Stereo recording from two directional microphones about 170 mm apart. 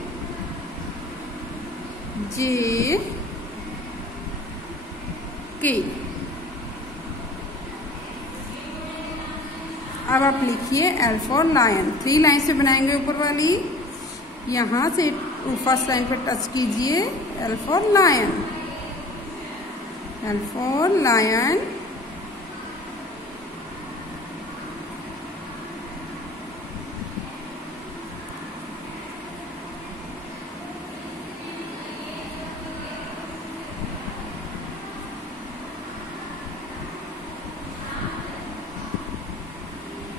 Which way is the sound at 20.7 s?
20° left (ahead or behind).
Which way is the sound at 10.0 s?
15° left (ahead or behind).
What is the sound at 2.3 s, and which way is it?
Speech, 20° left (ahead or behind).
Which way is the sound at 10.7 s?
20° left (ahead or behind).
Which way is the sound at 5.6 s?
10° left (ahead or behind).